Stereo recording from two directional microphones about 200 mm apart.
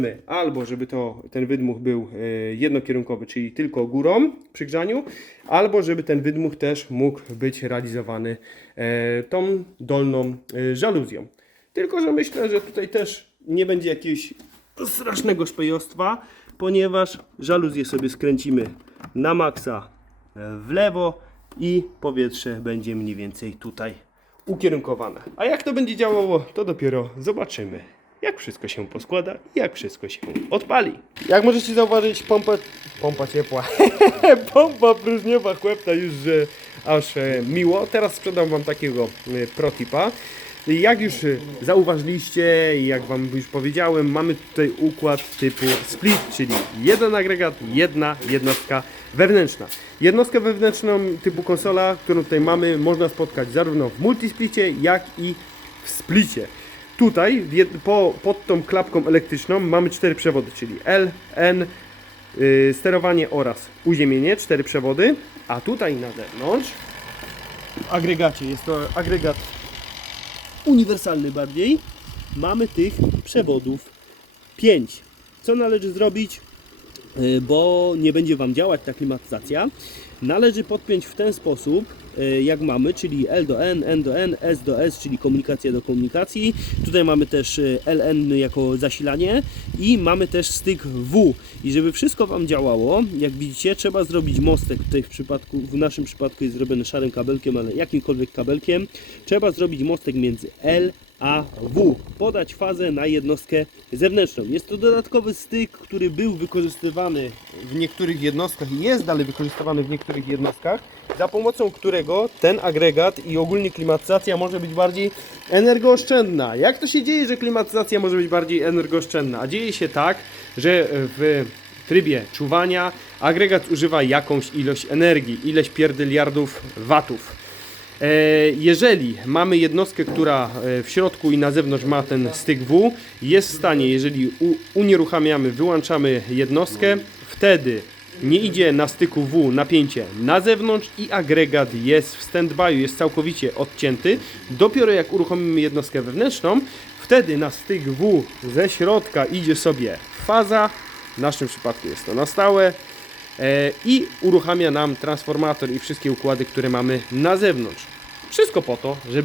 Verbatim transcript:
albo żeby to, ten wydmuch był jednokierunkowy, czyli tylko górą przy grzaniu, albo żeby ten wydmuch też mógł być realizowany tą dolną żaluzją. Tylko że myślę, że tutaj też nie będzie jakiegoś strasznego szpejostwa, ponieważ żaluzję sobie skręcimy na maksa w lewo i powietrze będzie mniej więcej tutaj ukierunkowane. A jak to będzie działało, to dopiero zobaczymy, jak wszystko się poskłada i jak wszystko się odpali. Jak możecie zauważyć, pompa, pompa ciepła, pompa próżniowa chłepta już że aż miło. Teraz sprzedam Wam takiego protipa. Jak już zauważyliście i jak Wam już powiedziałem, mamy tutaj układ typu split, czyli jeden agregat, jedna jednostka wewnętrzna. Jednostkę wewnętrzną typu konsola, którą tutaj mamy, można spotkać zarówno w multisplicie, jak i w splicie. Tutaj po, pod tą klapką elektryczną mamy cztery przewody, czyli L, N, yy, sterowanie oraz uziemienie, cztery przewody, a tutaj na zewnątrz w agregacie, jest to agregat uniwersalny bardziej, mamy tych przewodów pięć. Co należy zrobić, bo nie będzie Wam działać ta klimatyzacja? Należy podpiąć w ten sposób, jak mamy, czyli L do N, N do N, S do S, czyli komunikacja do komunikacji. Tutaj mamy też L N jako zasilanie i mamy też styk W. I żeby wszystko Wam działało, jak widzicie, trzeba zrobić mostek. Tutaj w przypadku, w naszym przypadku jest zrobiony szarym kabelkiem, ale jakimkolwiek kabelkiem. Trzeba zrobić mostek między L a W. Podać fazę na jednostkę zewnętrzną. Jest to dodatkowy styk, który był wykorzystywany w niektórych jednostkach i jest dalej wykorzystywany w niektórych jednostkach, za pomocą którego ten agregat i ogólnie klimatyzacja może być bardziej energooszczędna. Jak to się dzieje, że klimatyzacja może być bardziej energooszczędna? A dzieje się tak, że w trybie czuwania agregat zużywa jakąś ilość energii, ileś pierdyliardów watów. Jeżeli mamy jednostkę, która w środku i na zewnątrz ma ten styk W, jest w stanie, jeżeli unieruchamiamy, wyłączamy jednostkę, wtedy nie idzie na styku W napięcie na zewnątrz i agregat jest w stand-by, jest całkowicie odcięty. Dopiero jak uruchomimy jednostkę wewnętrzną, wtedy na styk W ze środka idzie sobie faza, w naszym przypadku jest to na stałe, i uruchamia nam transformator i wszystkie układy, które mamy na zewnątrz. Wszystko po to, żeby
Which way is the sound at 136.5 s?
Centre (ahead or behind).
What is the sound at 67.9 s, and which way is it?
Speech, centre (ahead or behind).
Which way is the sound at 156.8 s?
5° left (ahead or behind).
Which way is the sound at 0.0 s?
5° left (ahead or behind).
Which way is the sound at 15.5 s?
15° left (ahead or behind).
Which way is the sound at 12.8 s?
25° left (ahead or behind).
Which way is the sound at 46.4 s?
10° left (ahead or behind).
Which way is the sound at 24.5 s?
Centre (ahead or behind).